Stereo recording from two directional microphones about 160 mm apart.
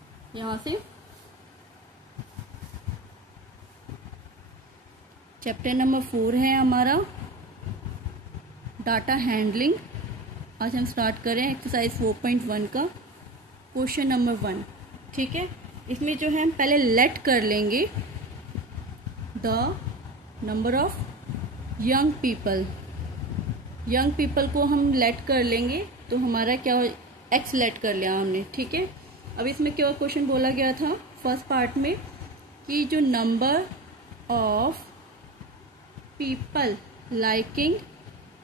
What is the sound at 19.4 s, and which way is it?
A woman's voice, 70° right (ahead or behind).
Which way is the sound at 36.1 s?
75° right (ahead or behind).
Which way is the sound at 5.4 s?
55° right (ahead or behind).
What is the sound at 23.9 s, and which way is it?
A woman's voice, 65° right (ahead or behind).